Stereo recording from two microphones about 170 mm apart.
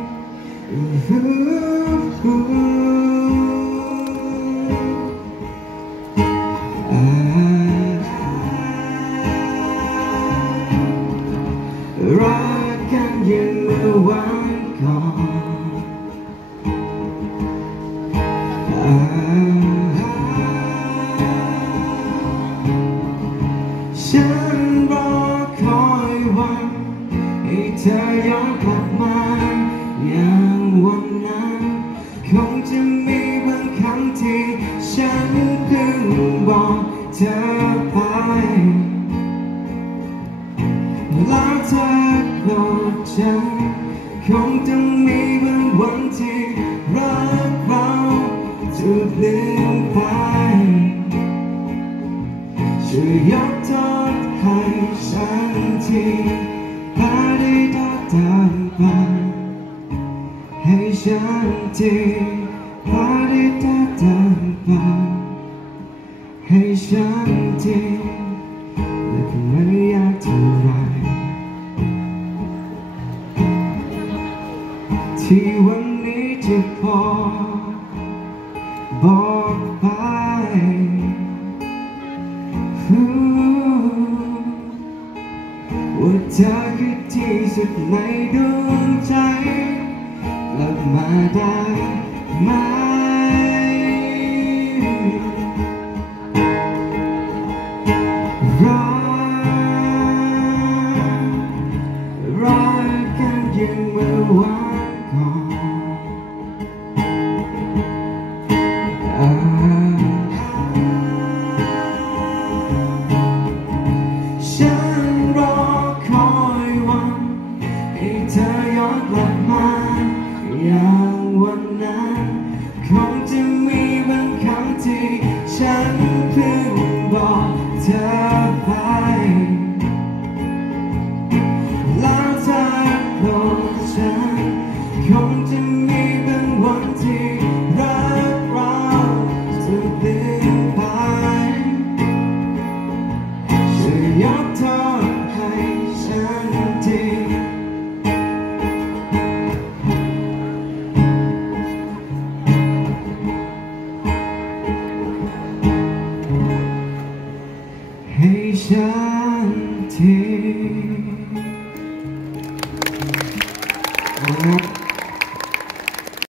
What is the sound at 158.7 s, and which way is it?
Music, 40° left (ahead or behind).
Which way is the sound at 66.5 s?
40° left (ahead or behind).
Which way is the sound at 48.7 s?
40° left (ahead or behind).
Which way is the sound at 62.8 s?
45° left (ahead or behind).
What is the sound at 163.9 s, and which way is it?
Music, 60° right (ahead or behind).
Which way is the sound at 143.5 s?
45° left (ahead or behind).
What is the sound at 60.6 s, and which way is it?
Music, 40° left (ahead or behind).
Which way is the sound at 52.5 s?
40° left (ahead or behind).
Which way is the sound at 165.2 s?
55° right (ahead or behind).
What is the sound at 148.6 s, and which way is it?
Music, 45° left (ahead or behind).